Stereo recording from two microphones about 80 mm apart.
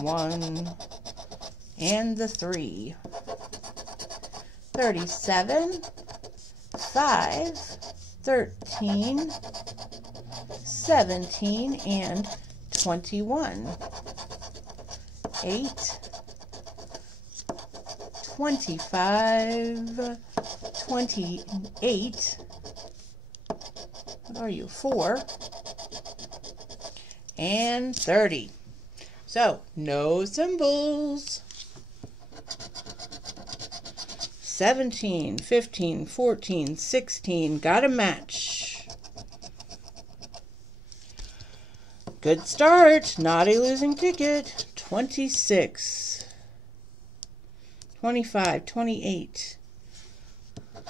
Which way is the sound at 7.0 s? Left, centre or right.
Left.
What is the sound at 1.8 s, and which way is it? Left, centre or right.
Speech, left.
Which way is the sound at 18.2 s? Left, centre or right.
Centre.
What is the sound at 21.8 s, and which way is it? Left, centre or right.
Speech, left.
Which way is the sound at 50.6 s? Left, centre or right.
Centre.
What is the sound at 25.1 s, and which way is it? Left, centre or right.
Rub, centre.